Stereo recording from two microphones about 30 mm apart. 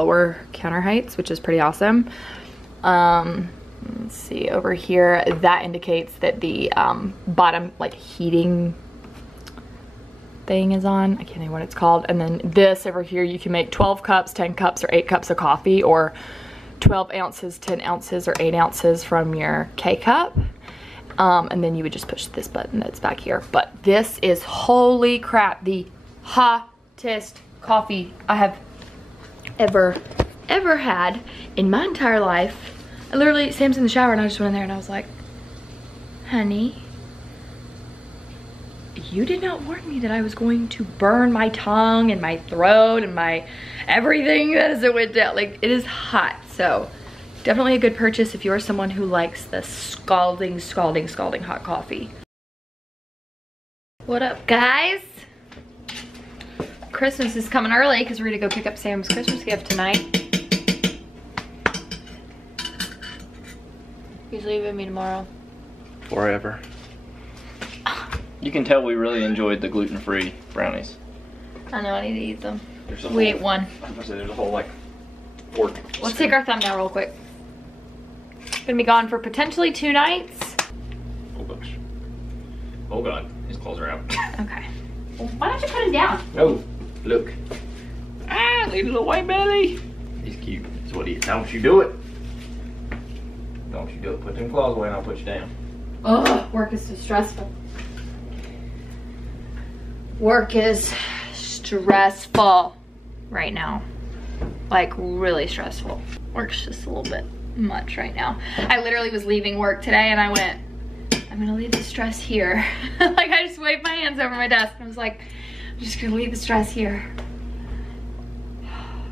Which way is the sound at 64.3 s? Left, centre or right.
Centre.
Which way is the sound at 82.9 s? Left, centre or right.
Centre.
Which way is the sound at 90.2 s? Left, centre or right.
Centre.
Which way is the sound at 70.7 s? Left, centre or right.
Left.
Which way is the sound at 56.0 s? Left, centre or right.
Centre.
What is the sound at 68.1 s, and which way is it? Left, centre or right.
Speech, left.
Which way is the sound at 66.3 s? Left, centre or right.
Centre.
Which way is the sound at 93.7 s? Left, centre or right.
Centre.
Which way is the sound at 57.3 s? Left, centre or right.
Centre.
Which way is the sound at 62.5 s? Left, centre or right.
Centre.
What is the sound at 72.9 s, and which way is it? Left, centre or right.
Speech, centre.